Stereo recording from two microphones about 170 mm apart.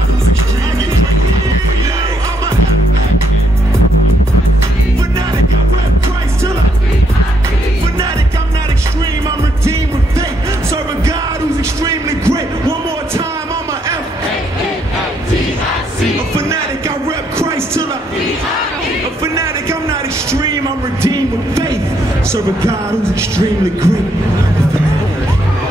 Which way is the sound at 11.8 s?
20° right (ahead or behind).